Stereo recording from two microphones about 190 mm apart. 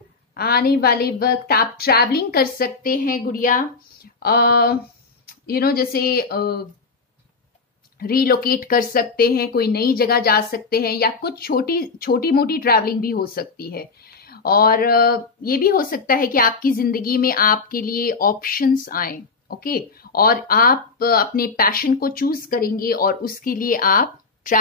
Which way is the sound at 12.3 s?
55° left (ahead or behind).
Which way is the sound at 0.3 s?
55° left (ahead or behind).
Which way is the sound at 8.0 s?
50° left (ahead or behind).